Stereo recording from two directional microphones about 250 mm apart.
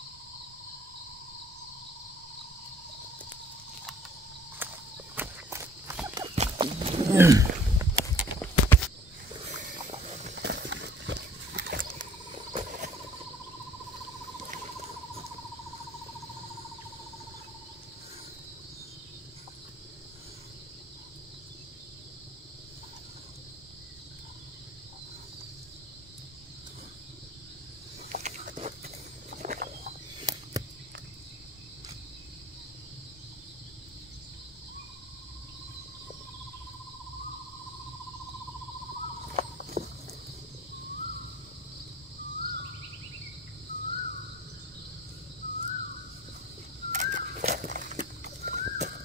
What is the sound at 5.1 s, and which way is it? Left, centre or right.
Walk, centre.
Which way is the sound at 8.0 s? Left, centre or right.
Centre.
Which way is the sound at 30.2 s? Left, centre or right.
Centre.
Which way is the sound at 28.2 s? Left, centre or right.
Right.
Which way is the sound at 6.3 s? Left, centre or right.
Right.